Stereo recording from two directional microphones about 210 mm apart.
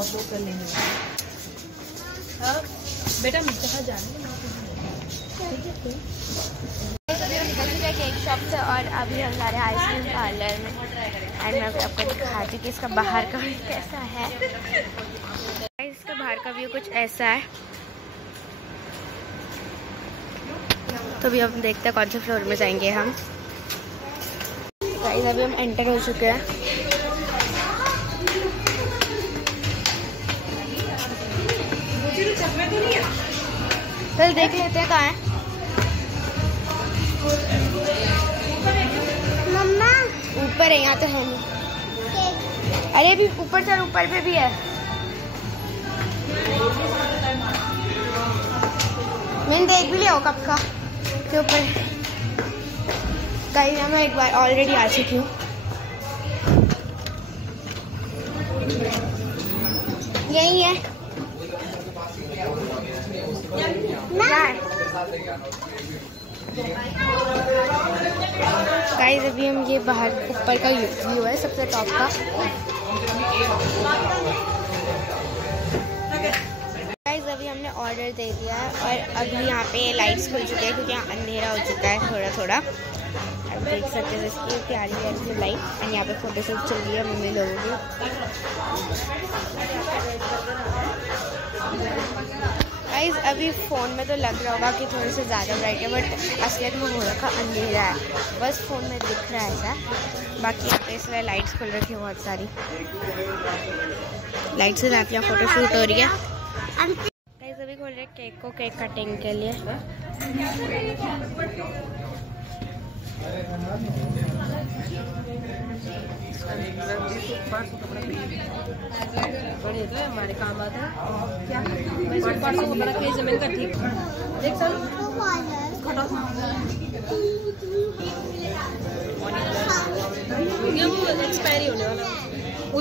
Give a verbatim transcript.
दो कर लेंगे। हाँ बेटा मैं कहाँ जा रही हूँ, केक शॉप से और अभी हम जा रहे हैं आइसक्रीम पार्लर में एंड मैं अभी आपको दिखाती हूँ कि इसका बाहर का व्यू कैसा है। इसका बाहर का व्यू कुछ ऐसा है। तो अभी हम देखते हैं कौन से फ्लोर में जाएंगे हम। गाइस अभी हम एंटर हो चुके हैं। चल देख लेते हैं कहाँ है। मम्मा ऊपर है, यहाँ तो है नहीं। अरे भी ऊपर चल, ऊपर पे भी है। मैंने देख भी लिया कब का के ऊपर। कहीं ना मैं एक बार ऑलरेडी आ चुकी हूँ। यही है गाइस। अभी हम ये बाहर ऊपर का व्यू है सबसे टॉप का। गाइस अभी हमने ऑर्डर दे दिया है और अभी यहाँ पे लाइट्स खुल चुके हैं क्योंकि यहाँ अंधेरा हो चुका है थोड़ा थोड़ा। आप देख सकते हैं इसकी प्यारी प्यारी लाइट एंड यहाँ पे फोटोशूट चल रही है मम्मी लोगों की। गाइस अभी फ़ोन में तो लग रहा होगा कि थोड़े से ज़्यादा ब्राइट है बट असलियत में हो रखा अंधेरा है, बस फ़ोन में दिख रहा है ऐसा। बाकी यहाँ पे इसलिए लाइट्स खुल रखी है, बहुत सारी लाइट्स से यहाँ फोटो शूट हो रही है। गाइस अभी खोल रहे केक को केक कटिंग के लिए। हमारे काम आता है क्या जमीन का ठीक देख सर एक्सपायरी होने वाला।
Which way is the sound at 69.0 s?
35° right (ahead or behind).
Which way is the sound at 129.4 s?
15° right (ahead or behind).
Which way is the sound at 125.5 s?
Centre (ahead or behind).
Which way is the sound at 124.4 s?
15° left (ahead or behind).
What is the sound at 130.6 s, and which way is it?
Chatter, 15° left (ahead or behind).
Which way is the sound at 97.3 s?
15° left (ahead or behind).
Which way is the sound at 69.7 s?
20° right (ahead or behind).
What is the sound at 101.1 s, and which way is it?
Speech, 5° right (ahead or behind).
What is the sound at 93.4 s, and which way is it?
Speech, 10° left (ahead or behind).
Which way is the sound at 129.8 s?
Centre (ahead or behind).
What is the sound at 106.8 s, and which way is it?
Speech, 50° right (ahead or behind).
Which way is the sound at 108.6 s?
15° right (ahead or behind).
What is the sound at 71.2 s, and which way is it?
A woman's voice, 15° right (ahead or behind).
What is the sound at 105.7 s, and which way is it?
A woman's voice, 25° left (ahead or behind).